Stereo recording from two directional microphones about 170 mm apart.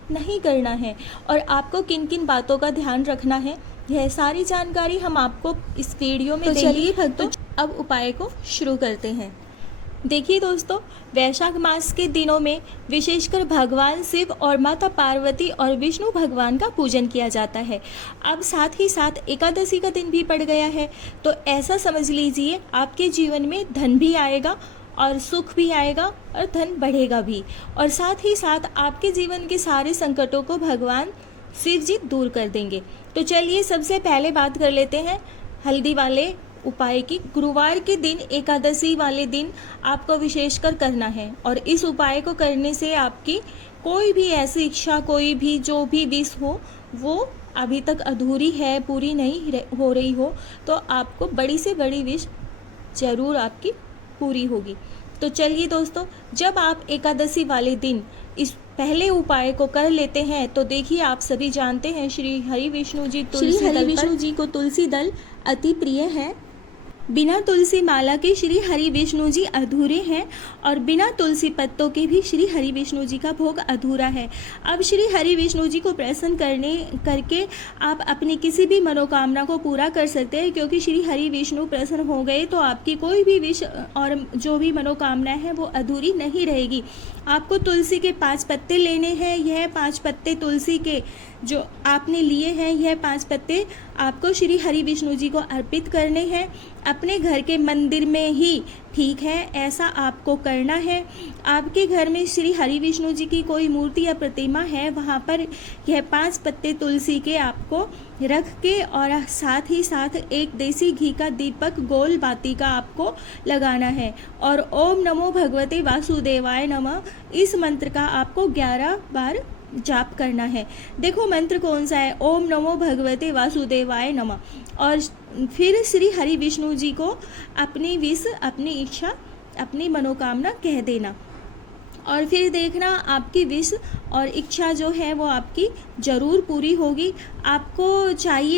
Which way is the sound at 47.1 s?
40° left (ahead or behind).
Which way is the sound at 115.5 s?
45° left (ahead or behind).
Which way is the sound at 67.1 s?
40° left (ahead or behind).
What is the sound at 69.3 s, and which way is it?
A woman's voice, 50° left (ahead or behind).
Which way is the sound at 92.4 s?
45° left (ahead or behind).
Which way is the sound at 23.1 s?
40° left (ahead or behind).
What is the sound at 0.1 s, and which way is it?
A woman's voice, 30° left (ahead or behind).